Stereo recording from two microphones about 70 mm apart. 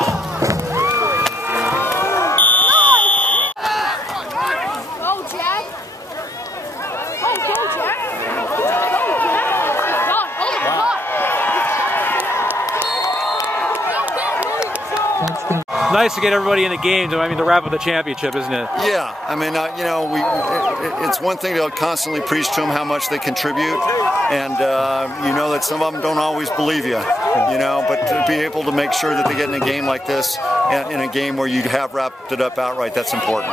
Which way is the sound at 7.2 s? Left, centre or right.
Left.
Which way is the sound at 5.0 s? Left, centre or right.
Left.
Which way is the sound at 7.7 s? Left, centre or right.
Left.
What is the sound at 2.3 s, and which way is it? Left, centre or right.
Smoke detector, left.